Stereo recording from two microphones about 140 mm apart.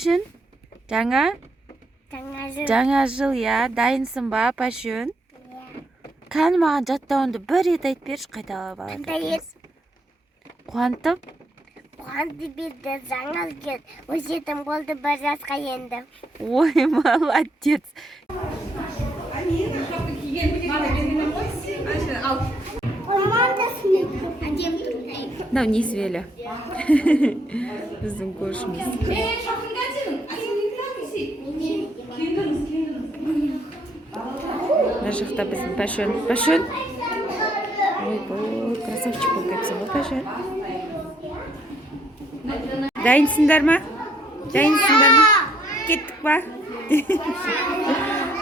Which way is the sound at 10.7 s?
Centre (ahead or behind).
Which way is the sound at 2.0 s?
10° left (ahead or behind).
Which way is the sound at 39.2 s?
5° left (ahead or behind).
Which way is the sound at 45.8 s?
15° left (ahead or behind).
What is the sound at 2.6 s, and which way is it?
Speech, 5° right (ahead or behind).